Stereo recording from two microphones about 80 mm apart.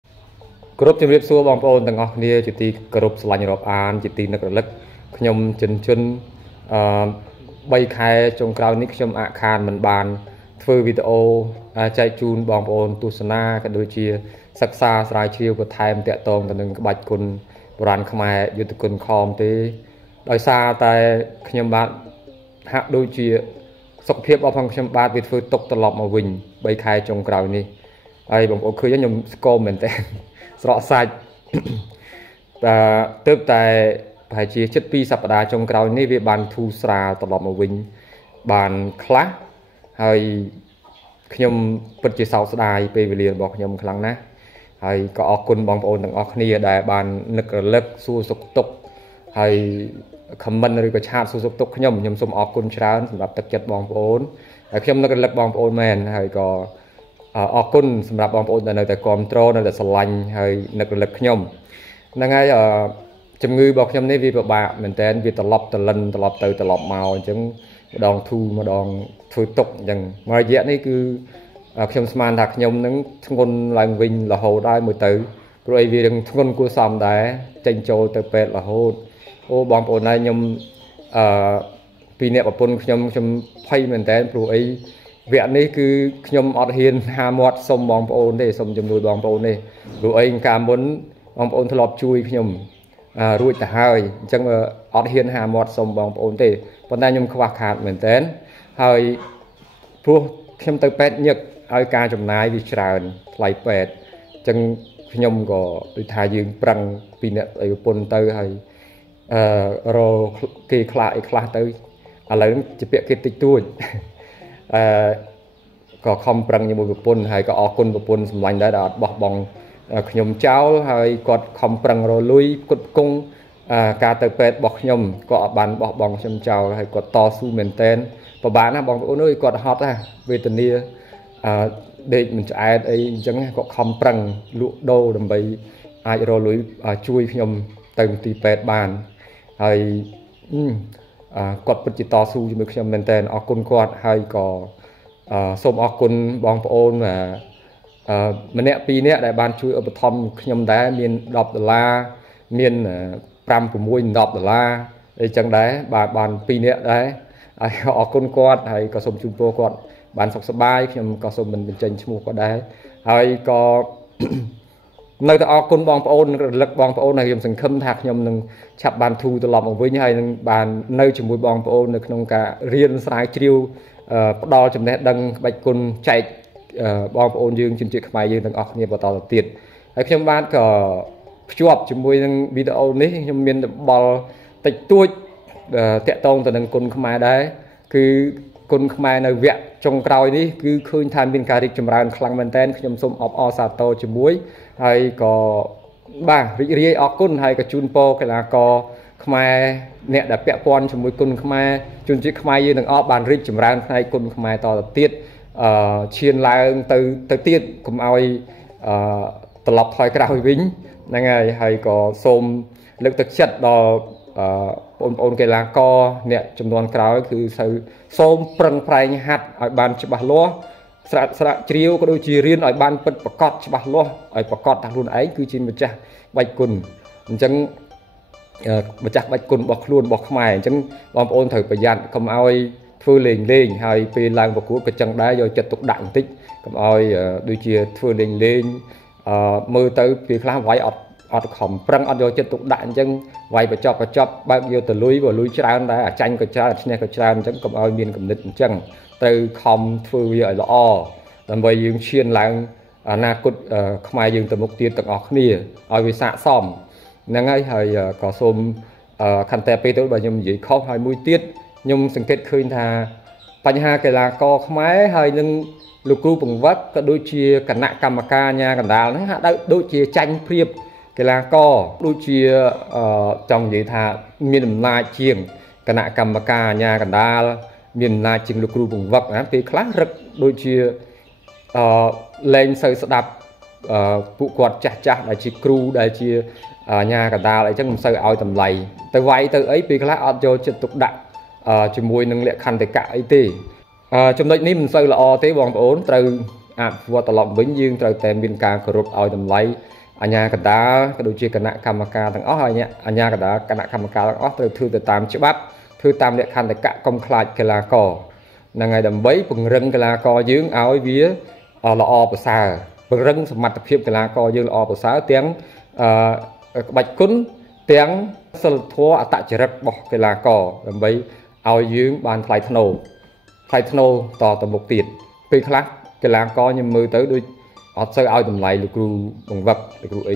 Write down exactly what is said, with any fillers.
กรุ๊ปจุดเรียบซัวบอลโปนต่างๆเนี่ยจุดที่กรุ๊ปสลายรอบอันจุดที่นักเล็กขยมจนจนใบไข่จงกล่าวนิขยมอาคารมันบานฟื้นวิดีโอใจจูนบอลโปนตุสนากันโดยเชียศักษาสายเชียวกับไทม์เตะตรงกันหนึ่งบัดคุณโบราณขมายยุติคุณคอมที่โดยซาแต่ขยมบาดหักโดยเชียสุขเพียบเอาพังขยมบาดวิดฟื้นตกตลอดมาวิ่งใบไข่จงกล่าวนี้ไอ้ผมโอเคยังยมสโกมเหมือนแต่สระสายแต่เติบแต่ภายเชียชุดปีสัปดาห์จงกล่าวนี้วิบันทูสราตลอดมาวิ่งบานคลาให้ขยมปัจจิสาวสดายไปเรียนบอกขยมครั้งนะให้ก็ออกคุณบางโอนต่างออกนี่ได้บานนึกเล็กสู้สุกตกให้คำมันหรือกระชากสู้สุกตกขยมยมสมออกคุณช้าสำหรับตะเกียบบางโอนแต่ขยมนึกเล็กบางโอนแมนให้ก็ออกคุณสำหรับบางโอนแต่แต่คอมโตรแต่สลันให้นึกเล็กขยมนั่งไงจำเงยบอกขยมนี่วิบบ่าเหมือนแต่วิตลบตะลันตลบเตยตลบเมาจังดองทูมาดองทูตกอย่างมาเยอะนี่คือขยมสมานถักขยมนั้นทั้งคนหลังวิ่งละโหได้มือตือโดยวิธีทั้งคนกู้ซ้ำได้เจนโจเตอเป็ดละโหโอ้บางคนได้ยมปีนี้แบบปนขยมขยมไพ่เหมือนแต่โดยเวียนี่คือขยมอดเฮียนหามอดสมบางคนได้สมจำนวนบางคนนี่โดยการบนบางคนทลบช่วยขยมรู้แต่หายจังอดเฮียนหามอดสมบางคนได้ปนได้ยมขวาขาดเหมือนแต่หายพวกขยมเตอเป็ดเนี่ยเอาการจำนายวิชาไหลเป็ดจังขยมก็ดิทายืนปรังปีนี้ไอ้ปนเตอให้เราเกคลาไอ้คลาเตออะไรนั่นจะเปียกเกติตุ้ยก็คอมปรังยังบุปผลให้ก็ออกคนบุปผลสมัยได้ดอดบอกบองขยมเจ้าให้กดคอมปรังเราลุยกดกุ้งการเตอเป็ดบอกขยมก็บันบอกบองขยมเจ้าให้กดต่อสู้เหมือนเต้นปะบ้านนะบองโอ้ยกดฮอตอะเวทนีเด็กมันจะไอ้จังก็คอมปรังลุโดดำไปไอ้เราลุยช่วยขยมเติมตีเป็ดบานให้กดปฏิต่อสู้จะมีขยมเหมือนเต้นออกคนกอดให้ก็สมออกคนบองโอนมันเนี่ยปีนี้ได้บานช่วยอุปถัมภ์ขยมได้เมียนดอกดอลลาร์เมียนปรำผมมวยดอกดอลลาร์ไอ้จังได้บานบานปีนี้ได้ไอ้ออกคนกอดให้ก็สมจุนโปกอดบานสกสบายขยมก็สมมันเป็นเจนชมูก็ได้ให้ก็ในแต่ออกคนบองโอนเล็กบองโอนในขยมสังคมถักขยมหนึ่งฉับบานทูตลอดของวิญญาณบานในจมูกบองโอนในขนมกะเรียนสายจิวดอจำแนกดังใบกุลใจ บองโอนยืงจินจิขมายยืงต่างออกเนี่ยต่อติดไอ้เพื่อนบ้านก็ชอบจมูกยังวิดีโอนี้ยังมีบอลติดตัวเตะตรงแต่หนึ่งคนขมายได้คือคนขมายในเวะจงกรอยนี้คือคืนทานเป็นการดิจมรานคลังมันเต้นขยมสมออฟออซาโตจมูกไอ้ก็บ้าริเรียออกกุ้นไอ้ก็จูนโปกันละก็ขมายเนี่ยดับเปะปอนจมูกคนขมายจุนจิขมายยืนต่างออกบานริจมรานในคนขมายต่อติดเชียนลายtừ từ tiết cùng ai tập lập thời cao vĩnh nên ngày hay có xôm lực thực chất đó ôn ôn cái lá co nè trong đoàn caoคือsự xôm prang prang hạt ở bàn chụp bát lúa sạ sạ chiếu có đôi chỉ riêng ở bàn bật bạc cọt chụp bát lúa ở bạc cọt thằng luôn ấyคือchín một cha bạch quần chẳng một cha bạch quần bọc luôn bọc mày chẳng bom ôn thờiประหยัดcùng ai phơi lên lên hay về làng bậc cũ cái chân đá do chật tục đặng tích cầm oi đôi chia phơi lên lên mưa tới việc làm vải ọt ọt khom prang ọt do chật tục đặng chân vải phải chọc phải chọc bao nhiêu từ lưới và lưới tràn đá tranh cái tràn này cái tràn chân cầm oi miền cầm nứt chân từ khom phơi ở lọ làm vậy dương xuyên làng na cốt không ai dương từ một tiền tận ọt nia oi về xạ xòm nên ngay hay có xôm khăn tè pe tới bao nhiêu gì khó hai mũi tiết nhưngสังเกตคืนท่าปัญหาเกล้าก็ขมายให้นึงลูกครูปุ่งวัดก็โดยเชียกันนักกรรมการญากันดาลนะฮะโดยเชียจันเพียบเกล้าก็โดยเชียจังยีท่ามีหนุ่มนายเชียงกันนักกรรมการญากันดาลมีนายเชียงลูกครูปุ่งวัดนะเป็นคลาสรึกโดยเชียเล่นเสือสดับผู้กวาดจัดจัดได้เชียครูได้เชียญากันดาลไอ้จังเสือเอาตำไหลแต่ไว้แต่ไอ้เป็นคลาสเอาโยจิตตุกดักจมูกนึงเละคันแต่กะไอตีจำนวนนี้มันเสือละอเตะบอลโอนตรึอ่ะวัวตลอดวิ่งยืนตรึแต่เป็นการกระโดดเอาตำไหลอัญญากระดากระดูกเชี่ยคณะกรรมการต่างอ้อเนี่ยอัญญากระดาคณะกรรมการต่างอ้อตรึถือแต่ตามฉบับถือตามเละคันแต่กะกองคลายกีฬากอนั่งไงดำใบปุ่งเริงกีฬากอยืงเอาไอ้เบี้ยละอภาษาปุ่งเริงสมัติเพียบกีฬากอยืงละอภาษาเตียงใบคุ้นเตียงสลัดทัวอัตจริตบอกกีฬากอดำใบเอายืมบานไฟธนูไฟธนูต่อตะบกติดเป็นคลาสกีฬาก็ยังมือtớiด้วยอดเซอร์เอาตำไหลลูกครูบังวับลูกครู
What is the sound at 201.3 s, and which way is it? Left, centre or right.
Speech, left.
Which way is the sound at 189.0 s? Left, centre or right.
Left.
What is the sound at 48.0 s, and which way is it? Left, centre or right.
A man's voice, left.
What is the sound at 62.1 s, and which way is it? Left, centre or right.
Speech, left.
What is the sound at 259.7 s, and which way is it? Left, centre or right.
Speech, left.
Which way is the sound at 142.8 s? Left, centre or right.
Left.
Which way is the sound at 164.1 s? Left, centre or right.
Left.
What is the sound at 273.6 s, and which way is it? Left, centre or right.
Speech, left.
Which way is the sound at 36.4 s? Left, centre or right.
Left.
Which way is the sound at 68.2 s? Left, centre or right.
Left.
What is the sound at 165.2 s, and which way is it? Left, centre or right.
A man's voice, left.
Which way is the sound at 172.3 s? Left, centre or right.
Left.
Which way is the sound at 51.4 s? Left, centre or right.
Left.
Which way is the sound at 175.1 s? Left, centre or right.
Left.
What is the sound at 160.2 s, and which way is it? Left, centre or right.
Speech, left.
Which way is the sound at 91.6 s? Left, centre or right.
Left.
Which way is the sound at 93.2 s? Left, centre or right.
Left.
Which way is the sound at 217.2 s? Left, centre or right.
Left.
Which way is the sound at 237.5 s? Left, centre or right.
Left.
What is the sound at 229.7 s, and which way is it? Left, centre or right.
Speech, left.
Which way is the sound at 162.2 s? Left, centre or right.
Left.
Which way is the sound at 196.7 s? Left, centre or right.
Left.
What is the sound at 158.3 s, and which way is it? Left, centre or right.
Speech, left.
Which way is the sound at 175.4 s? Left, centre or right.
Left.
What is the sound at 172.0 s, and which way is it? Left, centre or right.
A man's voice, left.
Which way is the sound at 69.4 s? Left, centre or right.
Left.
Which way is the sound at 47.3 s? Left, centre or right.
Left.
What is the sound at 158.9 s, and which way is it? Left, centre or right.
Speech, left.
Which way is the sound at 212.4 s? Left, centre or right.
Left.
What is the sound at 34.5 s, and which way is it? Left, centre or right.
Speech, left.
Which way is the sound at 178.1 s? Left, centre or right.
Left.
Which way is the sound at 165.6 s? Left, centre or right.
Left.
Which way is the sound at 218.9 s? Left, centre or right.
Left.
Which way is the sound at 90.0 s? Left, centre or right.
Left.